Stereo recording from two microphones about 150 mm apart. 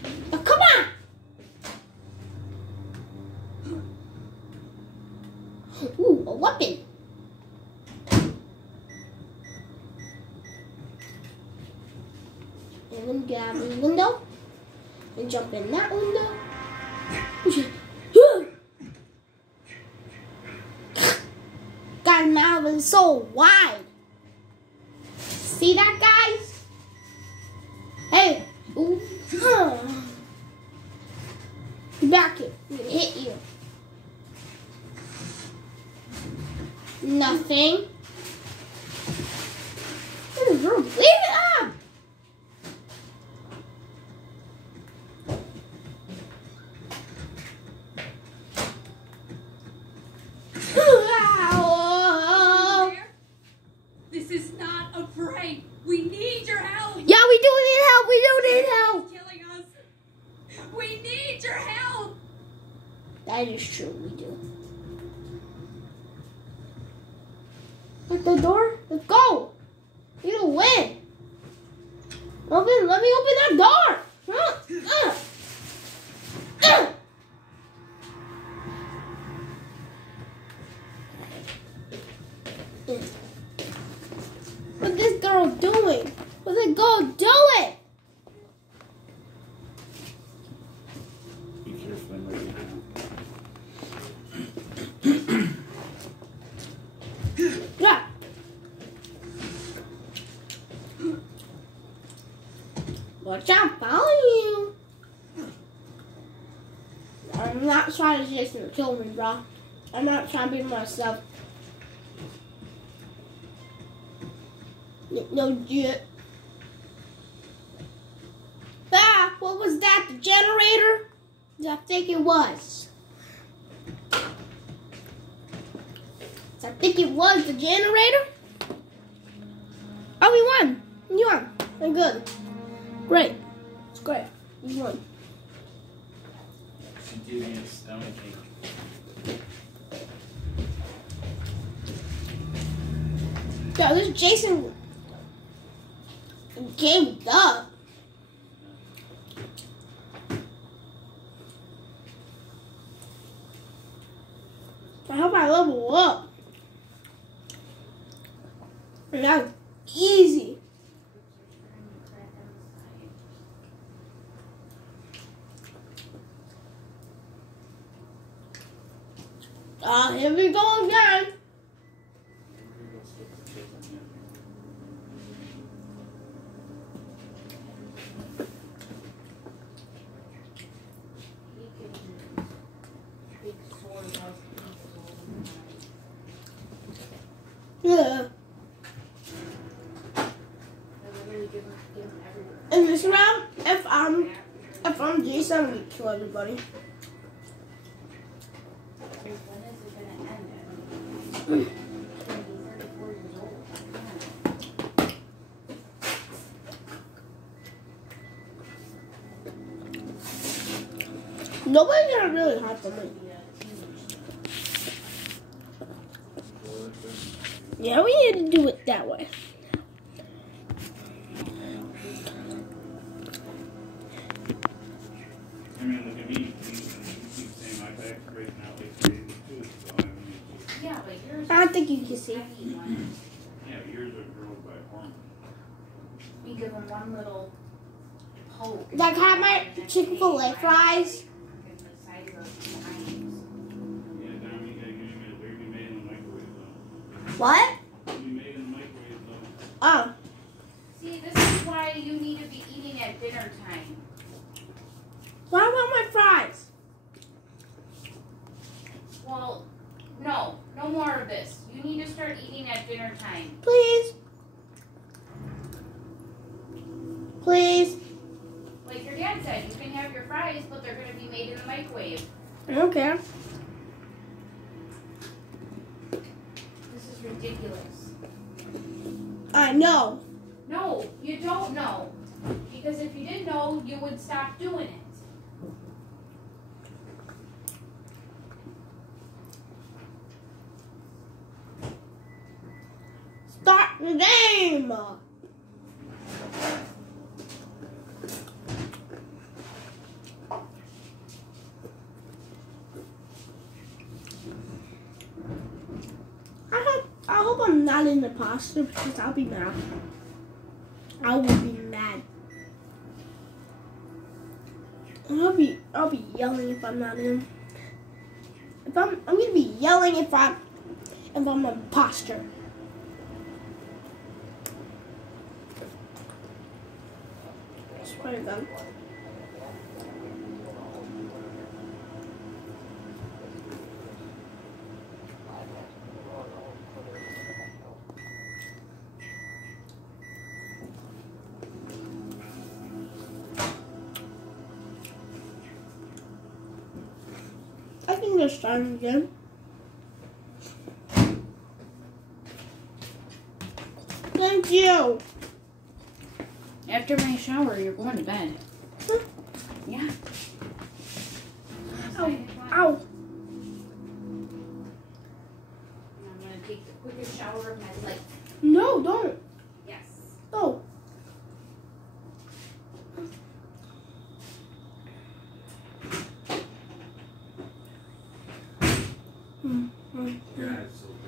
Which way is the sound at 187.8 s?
40° left (ahead or behind).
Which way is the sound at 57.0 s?
30° left (ahead or behind).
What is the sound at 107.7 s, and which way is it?
A woman's voice, 30° left (ahead or behind).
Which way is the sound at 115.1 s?
30° left (ahead or behind).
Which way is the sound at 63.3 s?
30° left (ahead or behind).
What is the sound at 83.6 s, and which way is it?
Music, 25° right (ahead or behind).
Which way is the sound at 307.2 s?
30° left (ahead or behind).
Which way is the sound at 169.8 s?
40° left (ahead or behind).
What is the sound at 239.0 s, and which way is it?
A child's voice, 30° left (ahead or behind).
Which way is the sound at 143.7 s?
35° left (ahead or behind).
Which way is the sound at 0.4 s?
35° left (ahead or behind).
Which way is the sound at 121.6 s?
35° left (ahead or behind).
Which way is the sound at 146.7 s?
30° left (ahead or behind).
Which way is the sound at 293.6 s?
35° left (ahead or behind).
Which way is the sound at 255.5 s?
30° left (ahead or behind).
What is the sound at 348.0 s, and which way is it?
A woman's voice, 45° left (ahead or behind).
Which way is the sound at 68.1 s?
30° left (ahead or behind).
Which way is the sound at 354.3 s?
40° left (ahead or behind).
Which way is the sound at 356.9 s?
20° left (ahead or behind).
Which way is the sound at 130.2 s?
35° left (ahead or behind).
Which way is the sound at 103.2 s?
35° left (ahead or behind).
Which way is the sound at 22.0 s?
35° left (ahead or behind).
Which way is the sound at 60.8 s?
15° right (ahead or behind).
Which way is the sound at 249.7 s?
30° left (ahead or behind).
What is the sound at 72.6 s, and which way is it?
Speech, 30° left (ahead or behind).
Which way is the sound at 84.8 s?
30° left (ahead or behind).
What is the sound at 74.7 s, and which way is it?
Speech, 15° right (ahead or behind).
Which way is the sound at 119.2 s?
30° left (ahead or behind).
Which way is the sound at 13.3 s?
30° left (ahead or behind).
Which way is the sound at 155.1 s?
35° left (ahead or behind).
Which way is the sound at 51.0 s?
35° left (ahead or behind).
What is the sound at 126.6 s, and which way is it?
A woman's voice, 30° left (ahead or behind).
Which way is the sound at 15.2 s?
30° left (ahead or behind).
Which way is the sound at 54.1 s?
15° right (ahead or behind).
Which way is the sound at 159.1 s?
30° left (ahead or behind).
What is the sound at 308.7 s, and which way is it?
Speech, 30° left (ahead or behind).